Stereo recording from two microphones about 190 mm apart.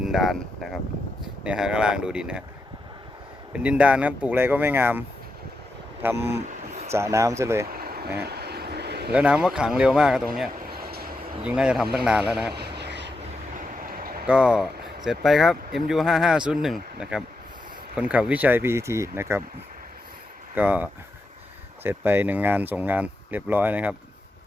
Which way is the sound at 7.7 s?
55° right (ahead or behind).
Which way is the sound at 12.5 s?
60° right (ahead or behind).